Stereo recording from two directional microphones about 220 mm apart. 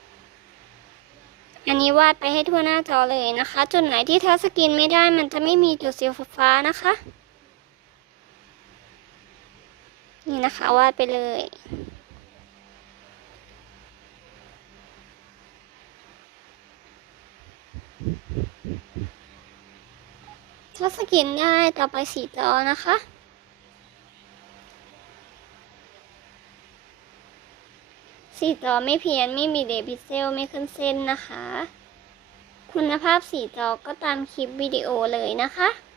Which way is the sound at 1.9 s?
45° right (ahead or behind).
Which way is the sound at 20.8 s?
20° right (ahead or behind).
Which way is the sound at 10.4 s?
40° right (ahead or behind).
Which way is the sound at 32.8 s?
5° left (ahead or behind).